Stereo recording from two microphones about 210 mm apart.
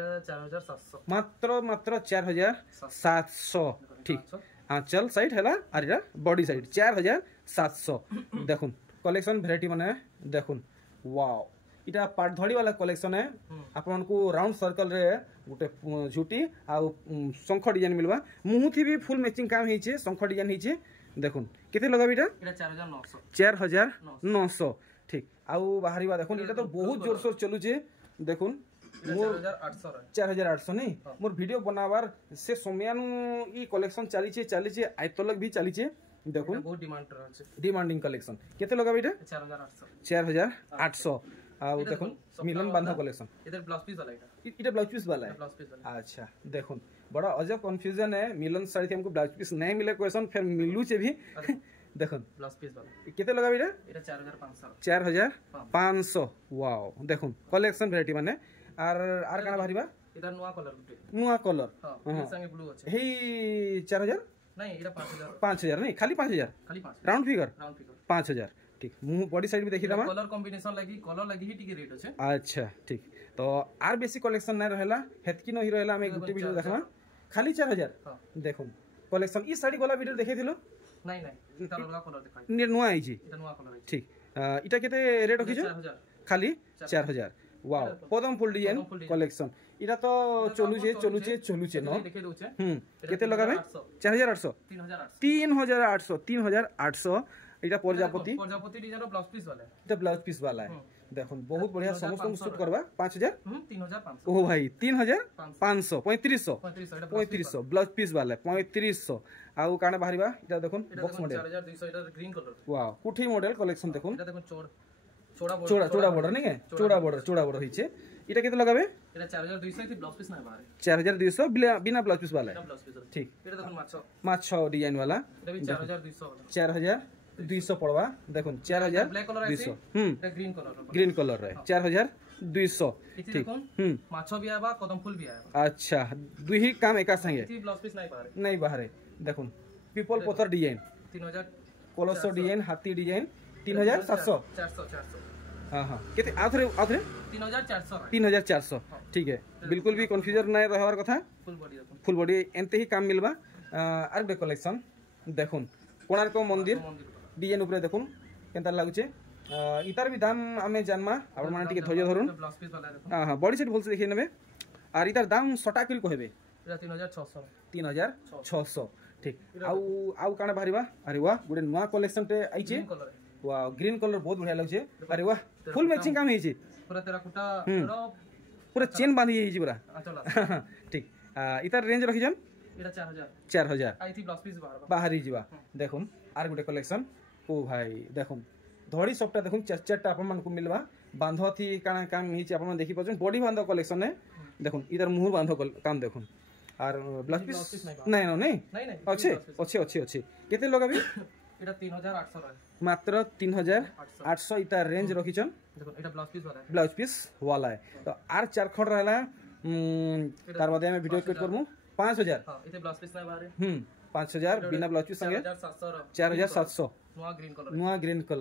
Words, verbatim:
चार हजार सात सौ मात्र मात्र चार हजार सात सौ ठीक आंचल साइड है आर बॉडी साइड चार हजार सात सौ देखुन कलेक्शन भेराइटी माने देखुन वाओ इटा पाट धड़ी वाला कलेक्शन है आपन को राउंड सर्कल रे गोटे झुटी आ शंख डिजाइन मिलवा मुह थी भी फुल मैचिंग काम हिचे शंख डिजाइन हिचे देखुन केते लगाबी इटा इटा चार हजार नौ सौ ठीक आउ बाहरीबा देखुन इटा तो बहुत जोर सोर चलु जे देखुन मोर चार हजार आठ सौ नहीं मोर वीडियो बनावार से समयानु ई कलेक्शन चली छे चली छे आय तलक भी चली छे देखुन बहुत डिमांड रहछे डिमांडिंग कलेक्शन केते लगाबी इटा चार हजार आठ सौ चार हजार आठ सौ आउ देखुन मिलन बांधा कलेक्शन इधर ब्लाउज पीस वाला है इटा ब्लाउज पीस वाला है ब्लाउज पीस वाला अच्छा देखुन बड़ा अजब कंफ्यूजन है मिलन साड़ी थी हमको ब्लाउज पीस नहीं मिले क्वेश्चन फिर मिलू छे भी देखुन ब्लाउज पीस वाला केते लगाबी इटा इटा चार हजार पाँच सौ चार हजार पाँच सौ वाओ देखुन कलेक्शन वैरायटी माने आर आर काना बाहरीबा इधर नुवा कलर गुटे नुवा कलर हां संगे ब्लू अछि हे चार हजार नहीं इटा पाँच हजार पाँच हजार नहीं खाली पाँच हजार खाली पाँच राउंड फिगर राउंड फिगर पाँच हजार ठीक मुंह बॉडी साइड भी देखि दमा कलर कॉम्बिनेशन लागी कलर लागी ही टिके रेट अछि अच्छा ठीक तो आर बेसी कलेक्शन नै रहला हेतकी न ही रहला हम एक गुटे वीडियो देखमा खाली चार हजार हां देखुन कलेक्शन ई साड़ी वाला वीडियो देखे थिलो नहीं नहीं इटा अलगा कलर देखाई ने नुवा आइछि इटा नुवा कलर आइछि ठीक इटा केते रेट रखिछो चार हजार खाली चार हजार वाओ पदम फुल डिजाइन कलेक्शन इटा तो चलु जे चलु जे चलु जे न देखे दउ छे हम केते लगाबे चार हजार आठ सौ तीन हजार आठ सौ तीन हजार आठ सौ इटा Prajapati Prajapati design blouse piece वाला है इटा ब्लाउज पीस वाला है देखुन बहुत बढ़िया समस्त को शूट करबा पाँच हजार तीन हजार पाँच सौ ओ भाई तीन हजार पाँच सौ पैंतीस सौ पैंतीस सौ ब्लाउज पीस वाला पैंतीस सौ आउ काना बाहरीबा इटा देखुन बॉक्स मॉडल चार हजार दो सौ इटा ग्रीन कलर वाओ कुठी मॉडल कलेक्शन देखुन इटा देखुन चोड़ चोड़ा चोड़ा चोड़ा बॉर्डर नहीं है चोड़ा बॉर्डर चोड़ा बॉर्डर हिचे इटा केते लगाबे इटा चार हजार दो सौ थी ब्लाउज पीस ना बाहर चार हजार दो सौ बिना ब्लाउज पीस वाला है ठीक इटा देखुन माछो माछो डिजाइन वाला इटा भी चार हजार दो सौ चार हजार दो सौ पड़वा देखुन चार हजार ब्लैक कलर दो सौ हम ग्रीन कलर ग्रीन कलर रे चार हजार दो सौ ठीक हम माछो भी आबा कदम फूल भी आबा अच्छा दुई ही काम एका संगे थी ब्लाउज पीस नहीं बाहर नहीं बाहर देखुन पीपल पत्थर डिजाइन तीन हजार कोलोसो डिजाइन हाथी डिजाइन तीन हजार सात सौ चार सौ चार सौ हां हां केते आथरे आथरे तीन हजार चार सौ तीन हजार चार सौ ठीक है बिल्कुल भी कंफ्यूजन नहीं रहवार कथा फुल बॉडी फुल बॉडी एंते ही काम मिलबा आर बे कलेक्शन देखुन कोणार्क मंदिर डिजाइन ऊपर देखुन केनता लागुचे इतार भी दाम हमें जानमा आपण माने टिके धैर्य धरुन ब्लाउज पीस वाला देखुन हां हां बॉडी सेट भल से देखि नेबे आर इतार दाम सटा किल कहबे तीन हजार छह सौ तीन हजार छह सौ ठीक आउ आउ काना बाहरीबा अरे वाह गुडे नवा कलेक्शन ते आइचे वाह ग्रीन कलर बहुत बढ़िया लागछे अरे वाह फुल मैचिंग काम हिचे पूरा तेराकोटा पूरा चेन बांधी हिचे पूरा चला ठीक इतार रेंज रखि जन एटा चार हजार चार हजार आई थी ब्लाउज पीस बाहर बाहर ही जीवा देखुन आर गुटे कलेक्शन ओ भाई देखुन धड़ी सबटा देखुन चार चारटा आपन मन को मिलवा बांधो थी काना काम हिचे आपन देखि पछन बॉडी बांधो कलेक्शन है देखुन इधर मुंह बांधो काम देखुन आर ब्लाउज पीस नहीं नहीं नहीं नहीं अच्छे अच्छे अच्छे अच्छे केते लगाबी एटा तीन हजार आठ सौ मात्र तीन हजार आठ सौ इता रेंज रखिछन देखो एटा ब्लाउज पीस वाला है ब्लाउज पीस वाला है तो आर चार खंड रहला तार बाद में वीडियो कट करमु पाँच हजार हां इते ब्लाउज पीस ना बाहर हम पाँच हजार बिना ब्लाउज पीस संगे चार हजार सात सौ नुवा ग्रीन कलर नुवा ग्रीन कलर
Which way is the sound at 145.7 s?
15° left (ahead or behind).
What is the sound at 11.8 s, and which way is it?
Speech, 20° left (ahead or behind).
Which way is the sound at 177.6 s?
15° left (ahead or behind).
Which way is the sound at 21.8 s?
15° left (ahead or behind).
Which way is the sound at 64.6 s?
5° left (ahead or behind).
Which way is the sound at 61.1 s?
15° left (ahead or behind).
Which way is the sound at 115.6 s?
15° left (ahead or behind).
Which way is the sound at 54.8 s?
15° left (ahead or behind).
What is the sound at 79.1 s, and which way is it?
Speech, 15° left (ahead or behind).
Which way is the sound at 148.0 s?
15° left (ahead or behind).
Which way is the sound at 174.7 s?
15° left (ahead or behind).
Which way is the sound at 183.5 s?
15° left (ahead or behind).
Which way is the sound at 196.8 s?
15° left (ahead or behind).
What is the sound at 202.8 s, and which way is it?
Speech, 20° left (ahead or behind).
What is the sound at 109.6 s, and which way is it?
Speech, 15° left (ahead or behind).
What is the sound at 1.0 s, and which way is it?
Speech, 15° left (ahead or behind).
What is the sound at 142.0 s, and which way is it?
Speech, 20° left (ahead or behind).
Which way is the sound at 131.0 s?
15° left (ahead or behind).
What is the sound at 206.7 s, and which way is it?
Speech, 15° left (ahead or behind).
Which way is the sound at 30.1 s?
15° left (ahead or behind).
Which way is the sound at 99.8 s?
15° left (ahead or behind).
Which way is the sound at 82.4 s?
15° left (ahead or behind).